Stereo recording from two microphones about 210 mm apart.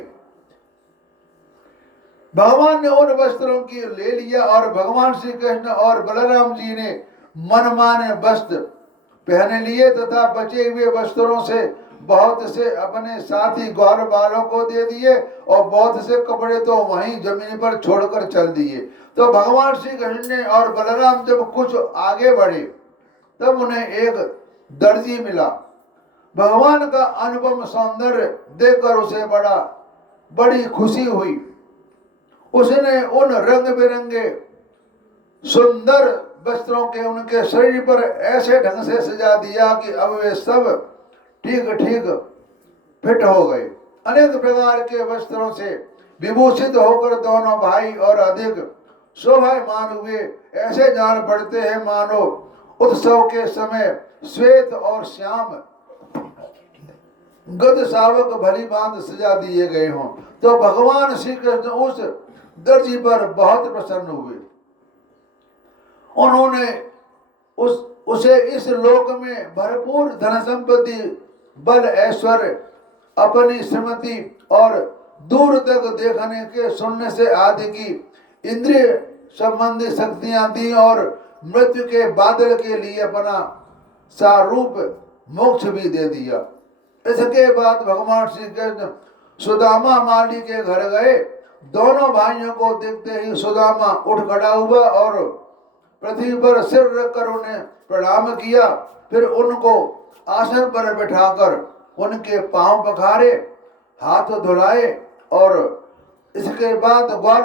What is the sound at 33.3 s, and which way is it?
A man's voice, 50° left (ahead or behind).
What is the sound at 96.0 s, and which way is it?
A man's voice, 45° left (ahead or behind).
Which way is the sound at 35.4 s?
45° left (ahead or behind).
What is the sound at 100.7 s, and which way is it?
A man's voice, 45° left (ahead or behind).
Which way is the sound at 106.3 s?
45° left (ahead or behind).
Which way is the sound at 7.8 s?
45° left (ahead or behind).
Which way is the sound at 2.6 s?
45° left (ahead or behind).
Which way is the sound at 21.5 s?
45° left (ahead or behind).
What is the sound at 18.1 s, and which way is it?
A man's voice, 45° left (ahead or behind).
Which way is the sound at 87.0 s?
45° left (ahead or behind).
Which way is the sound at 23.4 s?
45° left (ahead or behind).